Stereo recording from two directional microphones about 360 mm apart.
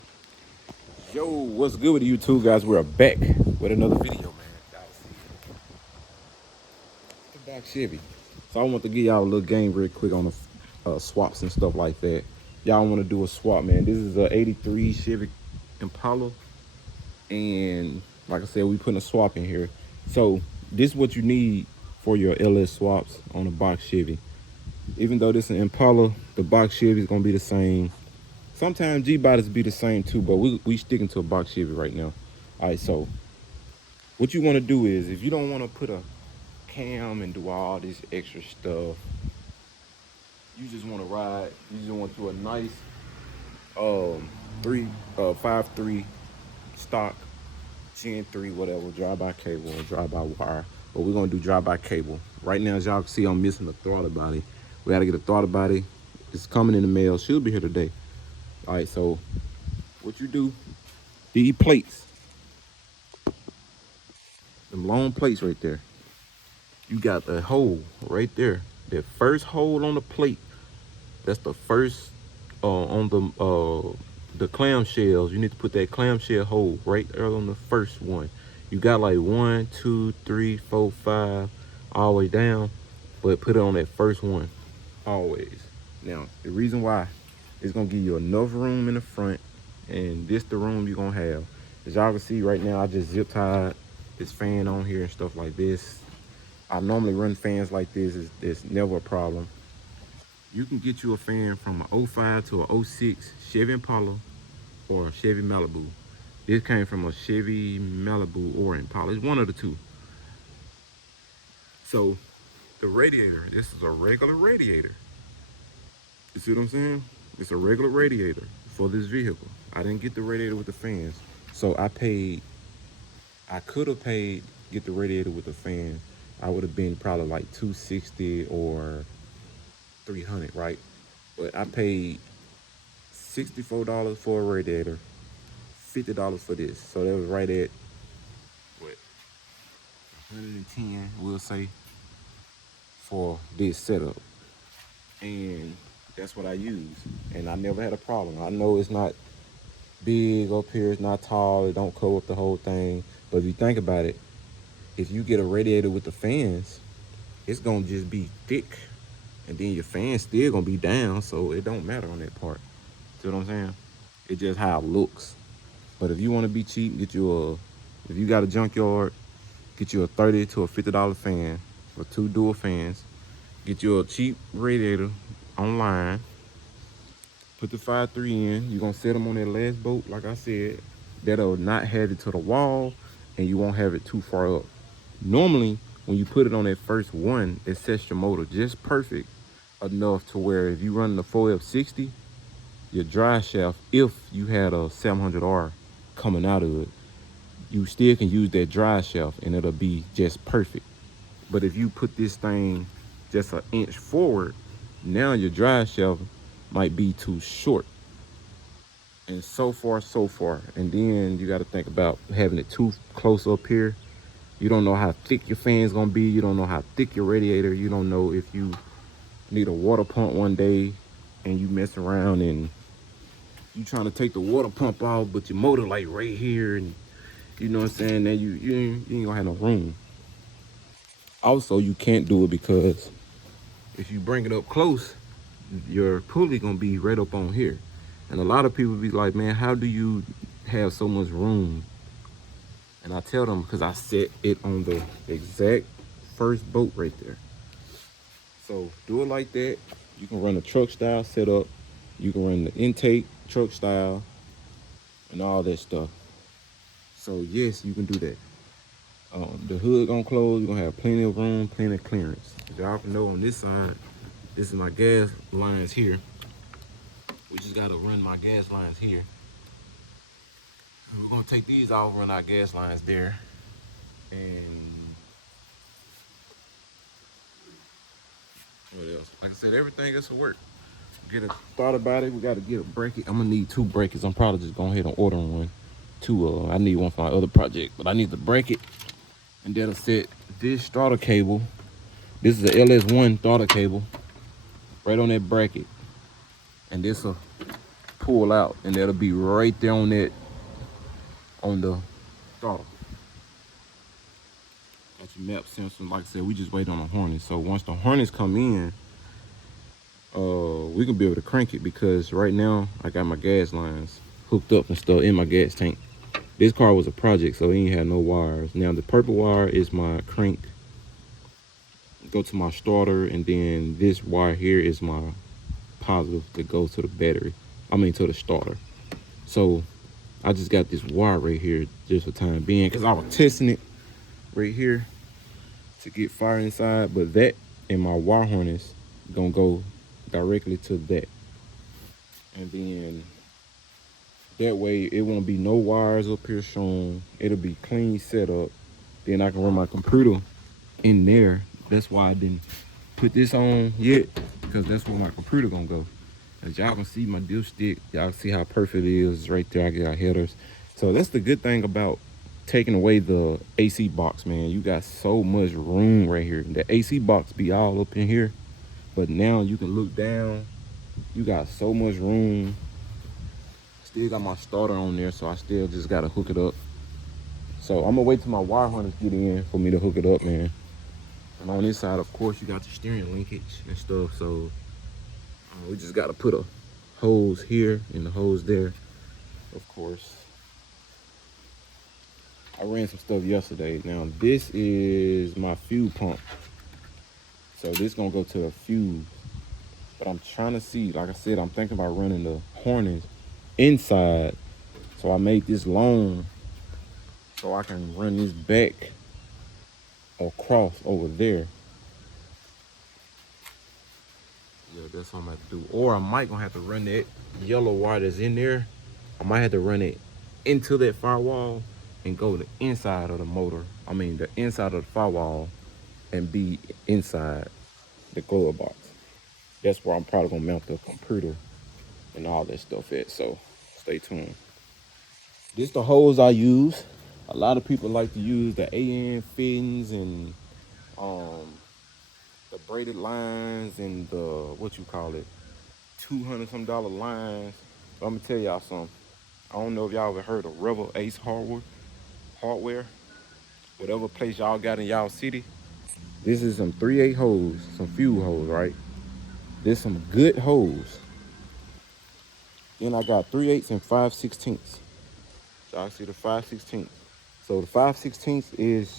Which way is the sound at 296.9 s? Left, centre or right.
Centre.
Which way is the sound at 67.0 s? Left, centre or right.
Centre.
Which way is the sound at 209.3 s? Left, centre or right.
Centre.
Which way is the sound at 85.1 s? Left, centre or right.
Right.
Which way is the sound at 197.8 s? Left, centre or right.
Centre.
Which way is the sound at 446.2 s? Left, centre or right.
Centre.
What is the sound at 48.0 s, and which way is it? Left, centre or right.
Speech, centre.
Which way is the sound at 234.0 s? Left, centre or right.
Centre.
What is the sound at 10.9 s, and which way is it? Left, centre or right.
Speech, left.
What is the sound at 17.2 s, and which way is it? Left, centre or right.
Speech, left.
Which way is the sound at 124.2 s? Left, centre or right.
Centre.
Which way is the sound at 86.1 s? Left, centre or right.
Centre.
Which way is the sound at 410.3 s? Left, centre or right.
Left.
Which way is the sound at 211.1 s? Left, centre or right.
Centre.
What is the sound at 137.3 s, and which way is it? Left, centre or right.
Speech, centre.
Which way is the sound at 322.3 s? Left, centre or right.
Left.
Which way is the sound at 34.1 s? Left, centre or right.
Left.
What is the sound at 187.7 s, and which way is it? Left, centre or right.
Speech, centre.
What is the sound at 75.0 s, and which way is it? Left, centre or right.
Speech, centre.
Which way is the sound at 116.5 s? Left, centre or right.
Right.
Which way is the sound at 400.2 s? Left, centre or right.
Centre.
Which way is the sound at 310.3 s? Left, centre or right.
Centre.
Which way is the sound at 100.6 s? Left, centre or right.
Right.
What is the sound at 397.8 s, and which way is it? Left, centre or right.
Speech, centre.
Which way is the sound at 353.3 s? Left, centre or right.
Left.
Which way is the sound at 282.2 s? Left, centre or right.
Centre.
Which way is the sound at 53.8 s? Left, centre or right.
Right.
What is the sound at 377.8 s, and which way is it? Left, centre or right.
Speech, centre.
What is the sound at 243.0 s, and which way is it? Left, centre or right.
Speech, centre.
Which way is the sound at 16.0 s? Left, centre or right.
Right.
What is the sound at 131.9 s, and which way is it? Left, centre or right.
Speech, centre.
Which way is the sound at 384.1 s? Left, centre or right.
Right.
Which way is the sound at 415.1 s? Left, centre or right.
Centre.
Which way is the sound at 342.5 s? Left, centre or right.
Centre.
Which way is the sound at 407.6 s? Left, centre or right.
Centre.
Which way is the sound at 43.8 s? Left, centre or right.
Centre.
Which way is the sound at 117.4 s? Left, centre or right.
Right.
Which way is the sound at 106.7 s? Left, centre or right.
Right.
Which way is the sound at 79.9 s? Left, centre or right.
Centre.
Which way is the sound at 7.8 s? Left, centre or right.
Left.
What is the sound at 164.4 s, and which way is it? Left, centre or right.
Speech, centre.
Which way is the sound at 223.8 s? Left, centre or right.
Centre.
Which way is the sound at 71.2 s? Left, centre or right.
Centre.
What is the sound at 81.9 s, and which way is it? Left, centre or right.
Speech, centre.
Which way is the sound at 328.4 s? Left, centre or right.
Left.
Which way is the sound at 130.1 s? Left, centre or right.
Centre.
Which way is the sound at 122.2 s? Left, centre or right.
Centre.